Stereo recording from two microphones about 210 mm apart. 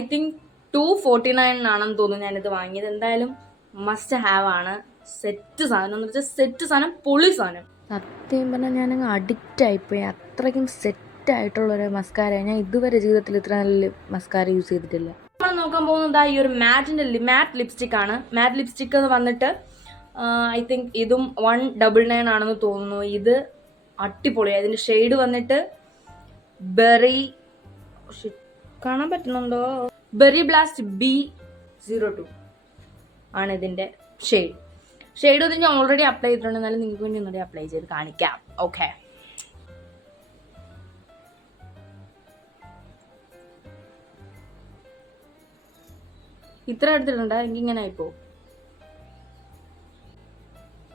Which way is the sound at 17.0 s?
15° right (ahead or behind).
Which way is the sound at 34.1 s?
15° right (ahead or behind).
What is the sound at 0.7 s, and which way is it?
A woman's voice, 15° right (ahead or behind).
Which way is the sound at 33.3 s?
15° right (ahead or behind).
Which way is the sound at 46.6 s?
15° right (ahead or behind).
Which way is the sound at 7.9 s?
15° left (ahead or behind).